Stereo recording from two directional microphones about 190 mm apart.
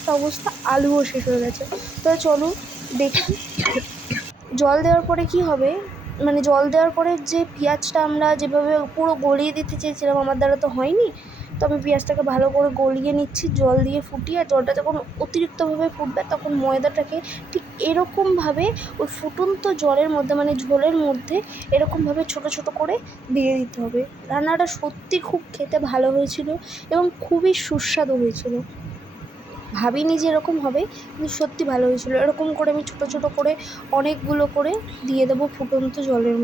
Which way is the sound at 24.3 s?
5° left (ahead or behind).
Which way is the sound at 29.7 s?
5° right (ahead or behind).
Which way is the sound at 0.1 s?
5° right (ahead or behind).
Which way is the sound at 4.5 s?
Centre (ahead or behind).